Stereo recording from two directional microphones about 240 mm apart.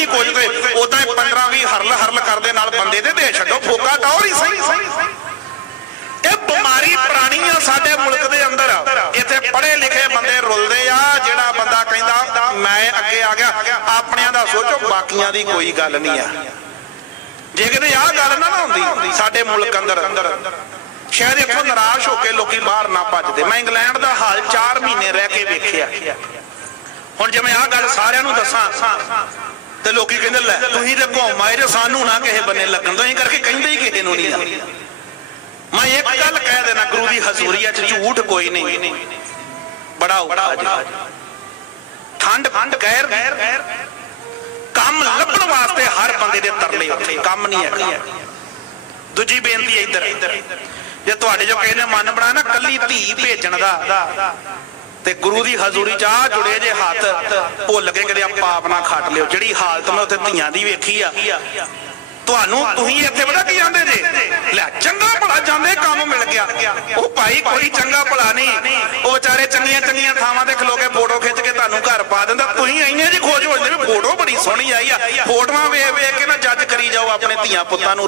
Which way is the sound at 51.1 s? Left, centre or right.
Right.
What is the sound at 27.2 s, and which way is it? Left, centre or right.
A man's voice, right.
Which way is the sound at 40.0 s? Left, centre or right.
Right.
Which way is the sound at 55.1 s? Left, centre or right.
Right.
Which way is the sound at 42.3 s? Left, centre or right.
Right.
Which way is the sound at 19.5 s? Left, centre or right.
Right.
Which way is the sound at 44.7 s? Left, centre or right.
Right.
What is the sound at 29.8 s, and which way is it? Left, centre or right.
A man's voice, right.